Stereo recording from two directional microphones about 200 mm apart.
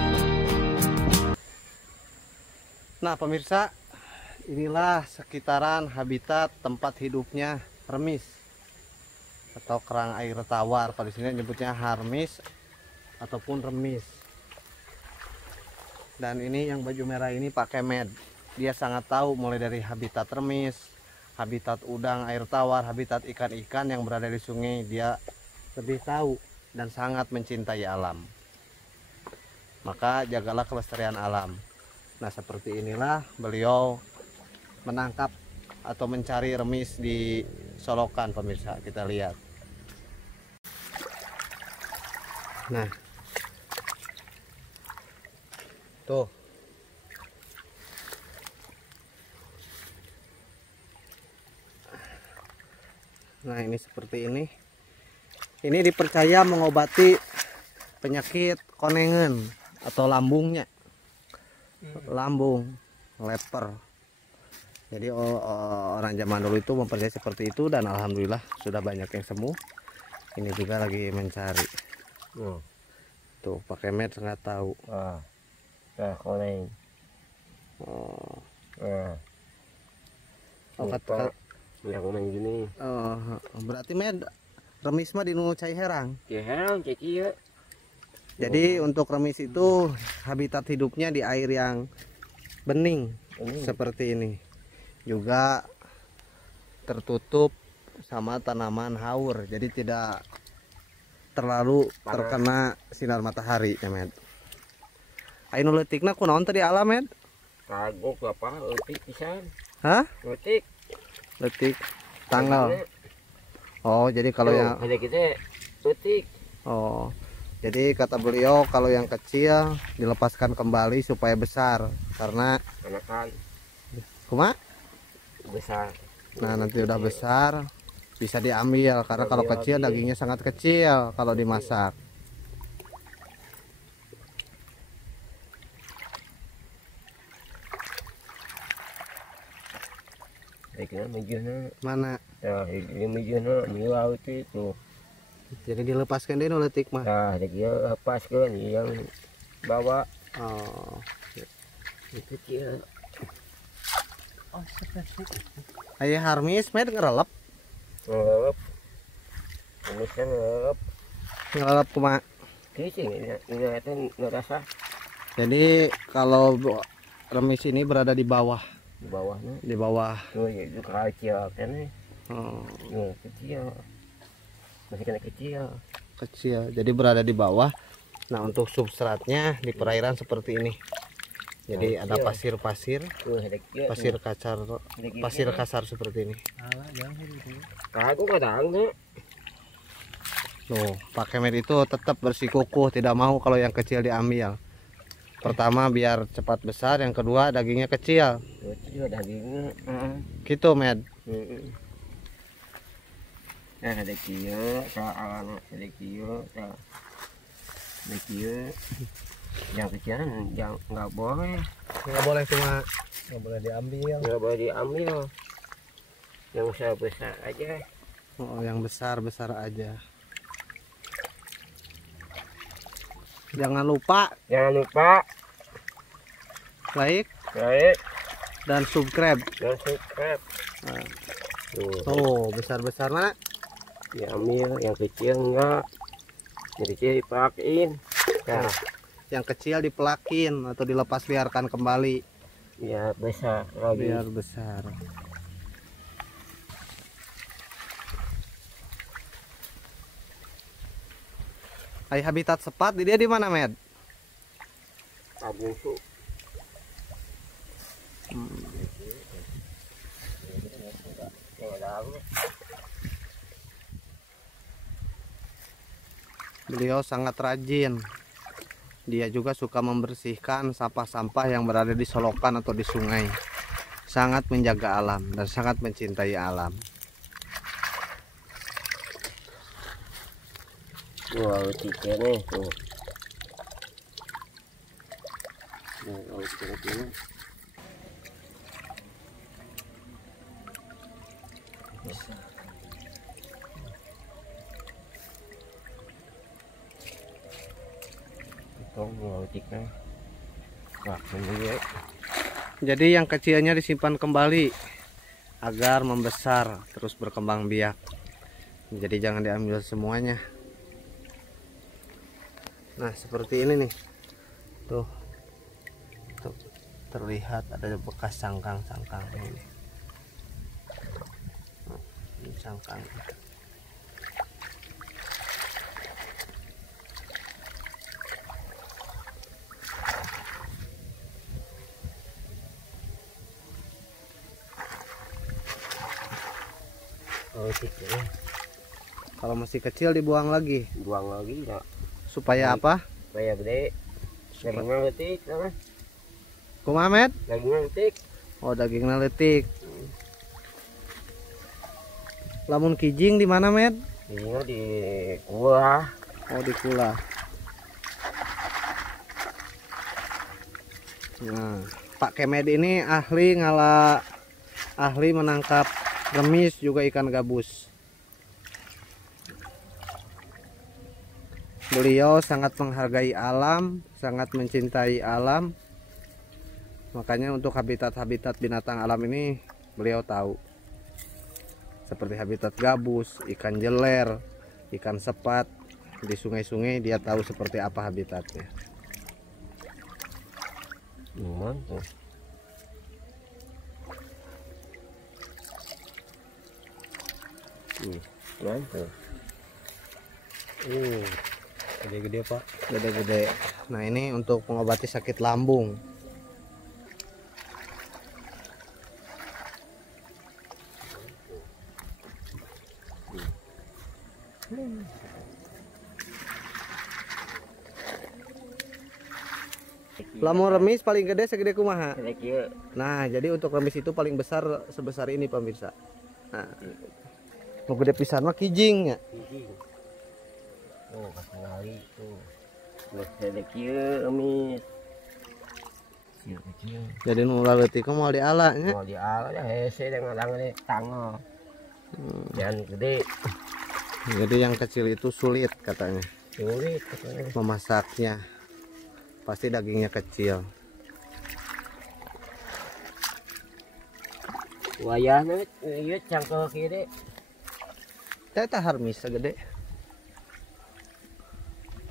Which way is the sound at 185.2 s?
5° right (ahead or behind).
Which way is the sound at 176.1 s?
25° right (ahead or behind).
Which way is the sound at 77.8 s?
5° left (ahead or behind).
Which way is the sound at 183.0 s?
45° left (ahead or behind).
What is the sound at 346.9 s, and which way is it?
Speech, 5° left (ahead or behind).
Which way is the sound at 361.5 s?
5° left (ahead or behind).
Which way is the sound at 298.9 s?
15° left (ahead or behind).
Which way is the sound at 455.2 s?
10° left (ahead or behind).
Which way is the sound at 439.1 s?
5° left (ahead or behind).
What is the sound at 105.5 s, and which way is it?
Speech, 10° left (ahead or behind).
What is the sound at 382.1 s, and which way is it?
Speech, 10° left (ahead or behind).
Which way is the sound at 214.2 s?
15° left (ahead or behind).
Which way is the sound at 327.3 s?
55° left (ahead or behind).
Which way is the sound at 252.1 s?
Centre (ahead or behind).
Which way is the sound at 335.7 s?
5° left (ahead or behind).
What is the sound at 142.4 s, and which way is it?
Speech, 20° left (ahead or behind).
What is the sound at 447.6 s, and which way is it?
Speech, 20° left (ahead or behind).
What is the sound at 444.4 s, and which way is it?
Speech, 30° left (ahead or behind).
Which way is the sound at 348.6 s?
5° left (ahead or behind).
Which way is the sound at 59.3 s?
30° left (ahead or behind).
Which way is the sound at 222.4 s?
30° left (ahead or behind).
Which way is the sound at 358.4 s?
Centre (ahead or behind).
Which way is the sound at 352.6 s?
10° left (ahead or behind).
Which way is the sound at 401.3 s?
40° right (ahead or behind).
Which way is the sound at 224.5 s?
5° right (ahead or behind).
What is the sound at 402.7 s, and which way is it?
Speech, 35° right (ahead or behind).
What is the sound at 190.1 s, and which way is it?
Speech, 5° left (ahead or behind).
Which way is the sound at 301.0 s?
10° left (ahead or behind).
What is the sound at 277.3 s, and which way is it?
Trickle, centre (ahead or behind).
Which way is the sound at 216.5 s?
10° right (ahead or behind).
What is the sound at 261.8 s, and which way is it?
Speech, 5° right (ahead or behind).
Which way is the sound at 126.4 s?
20° left (ahead or behind).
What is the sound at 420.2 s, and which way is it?
Speech, 5° right (ahead or behind).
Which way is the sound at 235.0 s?
15° left (ahead or behind).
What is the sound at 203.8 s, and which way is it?
Speech, centre (ahead or behind).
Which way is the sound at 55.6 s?
10° left (ahead or behind).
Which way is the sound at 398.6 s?
25° left (ahead or behind).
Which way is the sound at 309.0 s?
5° left (ahead or behind).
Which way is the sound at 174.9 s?
5° left (ahead or behind).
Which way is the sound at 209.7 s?
10° left (ahead or behind).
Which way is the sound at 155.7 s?
5° left (ahead or behind).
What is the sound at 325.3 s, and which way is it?
Boat, 50° left (ahead or behind).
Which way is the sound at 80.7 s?
5° left (ahead or behind).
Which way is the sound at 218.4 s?
10° left (ahead or behind).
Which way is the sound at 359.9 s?
10° left (ahead or behind).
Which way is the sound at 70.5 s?
10° left (ahead or behind).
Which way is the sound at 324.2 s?
55° left (ahead or behind).